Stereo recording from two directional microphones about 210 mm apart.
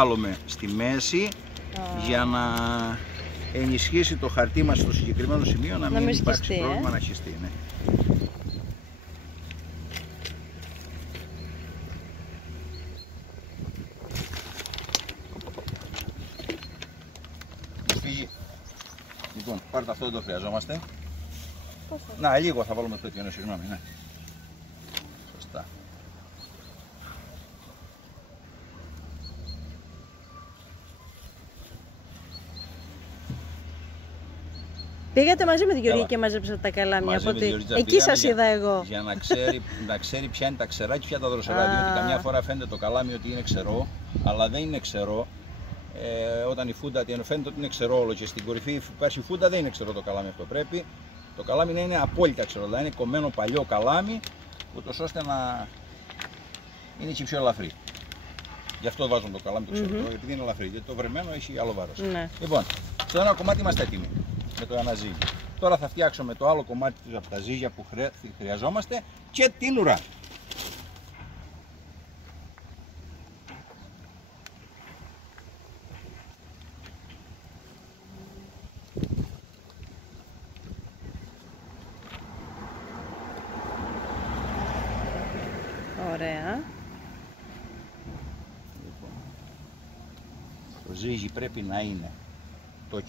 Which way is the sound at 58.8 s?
30° right (ahead or behind).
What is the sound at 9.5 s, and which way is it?
Vehicle, 35° left (ahead or behind).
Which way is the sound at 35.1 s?
10° left (ahead or behind).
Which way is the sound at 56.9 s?
20° right (ahead or behind).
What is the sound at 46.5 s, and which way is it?
Speech, 30° right (ahead or behind).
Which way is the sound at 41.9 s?
25° right (ahead or behind).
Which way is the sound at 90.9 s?
25° right (ahead or behind).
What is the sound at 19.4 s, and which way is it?
Pigeon, 15° right (ahead or behind).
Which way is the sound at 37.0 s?
25° right (ahead or behind).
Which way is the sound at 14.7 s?
25° left (ahead or behind).